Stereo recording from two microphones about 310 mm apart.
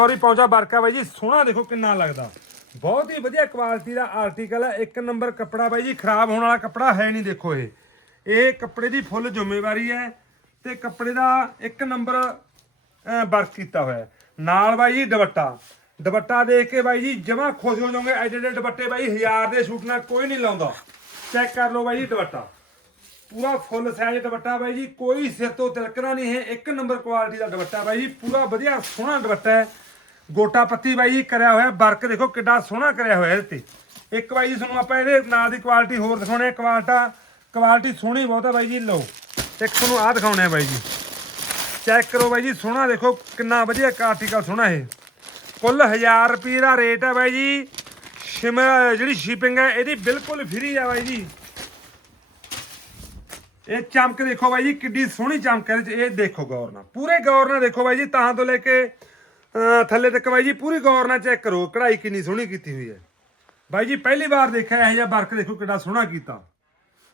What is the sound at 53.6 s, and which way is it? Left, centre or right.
A man's voice, centre.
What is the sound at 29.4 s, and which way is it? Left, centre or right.
Speech, centre.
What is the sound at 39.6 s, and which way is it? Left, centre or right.
Speech, centre.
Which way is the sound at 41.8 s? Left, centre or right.
Centre.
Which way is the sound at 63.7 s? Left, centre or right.
Centre.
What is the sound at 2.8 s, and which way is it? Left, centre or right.
A man's voice, centre.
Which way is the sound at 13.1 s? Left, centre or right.
Centre.